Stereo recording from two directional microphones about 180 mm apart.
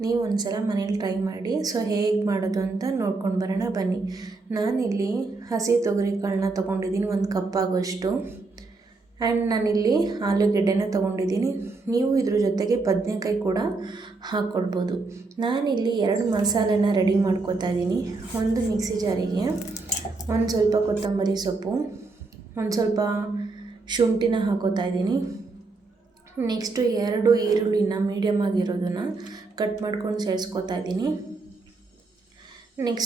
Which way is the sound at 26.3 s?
20° right (ahead or behind).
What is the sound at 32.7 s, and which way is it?
A woman's voice, 20° right (ahead or behind).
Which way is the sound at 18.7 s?
20° right (ahead or behind).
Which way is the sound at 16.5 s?
25° right (ahead or behind).